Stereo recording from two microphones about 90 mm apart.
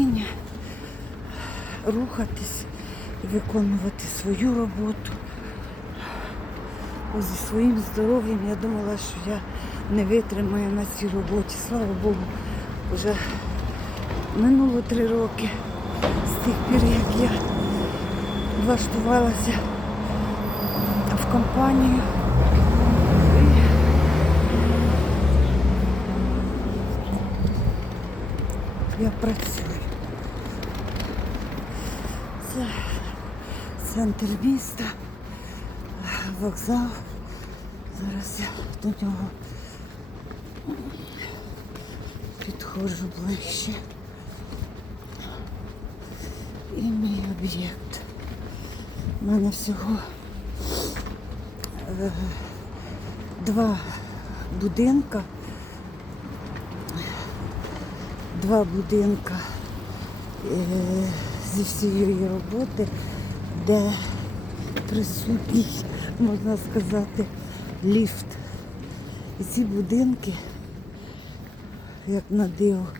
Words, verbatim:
Рухатись і виконувати свою роботу. Зі своїм здоров'ям я думала, що я не витримаю на цій роботі. Слава Богу, вже минуло три роки з тих пір, як я влаштувалася в компанію. І я працюю. Це центр міста, вокзал. Зараз я до нього підходжу ближче. І мій об'єкт. У мене всього е, два будинка. Два будинка е, зі всієї роботи, де присутній, можна сказати, ліфт. І ці будинки, як на диво,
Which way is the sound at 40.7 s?
55° left (ahead or behind).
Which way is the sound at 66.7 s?
30° left (ahead or behind).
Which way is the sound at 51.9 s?
35° left (ahead or behind).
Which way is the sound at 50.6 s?
45° left (ahead or behind).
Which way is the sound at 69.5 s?
35° left (ahead or behind).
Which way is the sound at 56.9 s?
35° left (ahead or behind).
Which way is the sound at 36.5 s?
35° left (ahead or behind).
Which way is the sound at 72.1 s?
45° left (ahead or behind).